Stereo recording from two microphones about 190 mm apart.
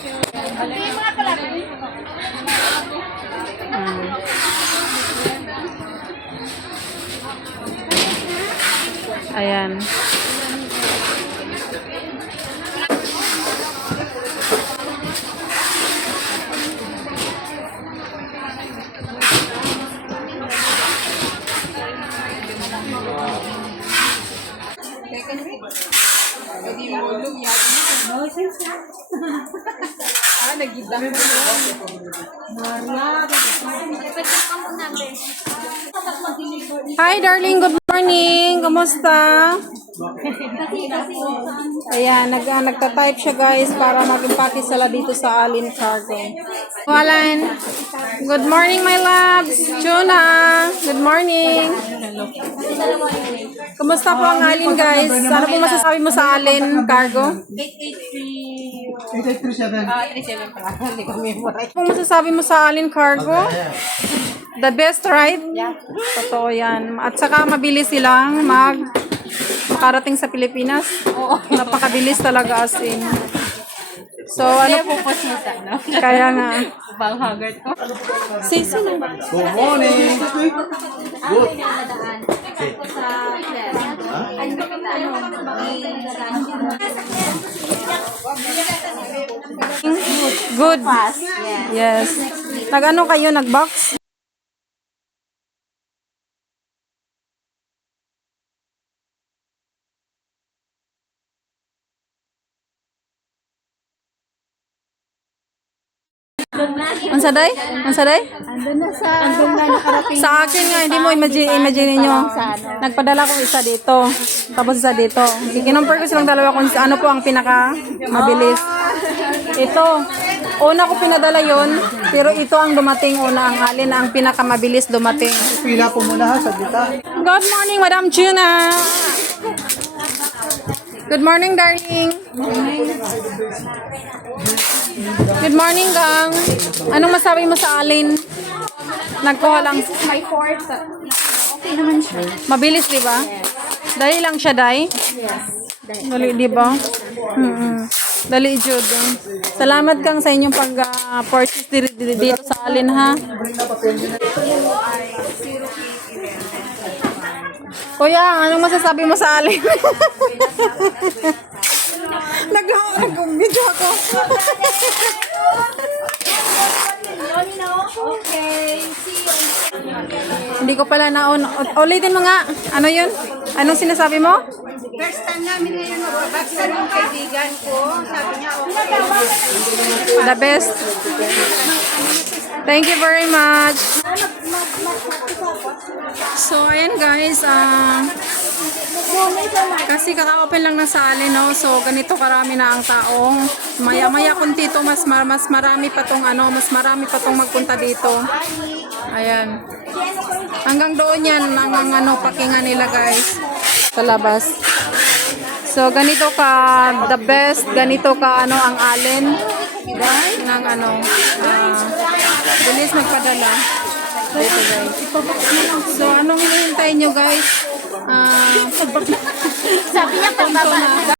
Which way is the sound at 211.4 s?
50° right (ahead or behind).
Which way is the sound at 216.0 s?
40° right (ahead or behind).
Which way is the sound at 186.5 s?
65° right (ahead or behind).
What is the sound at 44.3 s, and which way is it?
Speech, 30° left (ahead or behind).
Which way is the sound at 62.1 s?
5° left (ahead or behind).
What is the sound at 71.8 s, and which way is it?
A woman's voice, centre (ahead or behind).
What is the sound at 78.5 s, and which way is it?
A woman's voice, 30° right (ahead or behind).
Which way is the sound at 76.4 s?
10° left (ahead or behind).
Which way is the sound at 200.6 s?
55° right (ahead or behind).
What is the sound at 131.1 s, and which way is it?
A woman's voice, 15° right (ahead or behind).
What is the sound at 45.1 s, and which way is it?
A woman's voice, 20° left (ahead or behind).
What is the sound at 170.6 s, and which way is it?
A woman's voice, 10° left (ahead or behind).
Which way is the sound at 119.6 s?
10° right (ahead or behind).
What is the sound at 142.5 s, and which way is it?
Speech, centre (ahead or behind).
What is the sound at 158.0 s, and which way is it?
A woman's voice, 10° right (ahead or behind).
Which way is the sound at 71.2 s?
15° left (ahead or behind).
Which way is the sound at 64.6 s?
Centre (ahead or behind).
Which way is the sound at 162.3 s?
40° right (ahead or behind).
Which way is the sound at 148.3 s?
Centre (ahead or behind).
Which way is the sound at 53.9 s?
15° left (ahead or behind).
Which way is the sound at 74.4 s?
Centre (ahead or behind).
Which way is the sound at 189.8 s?
60° right (ahead or behind).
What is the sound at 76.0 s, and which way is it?
A woman's voice, centre (ahead or behind).